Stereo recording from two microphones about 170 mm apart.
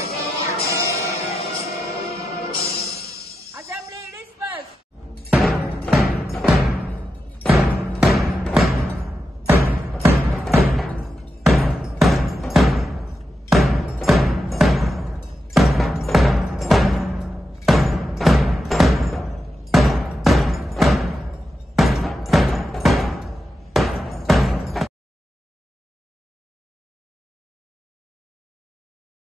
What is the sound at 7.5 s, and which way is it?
Music, centre (ahead or behind).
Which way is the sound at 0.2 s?
20° right (ahead or behind).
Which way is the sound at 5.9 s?
Centre (ahead or behind).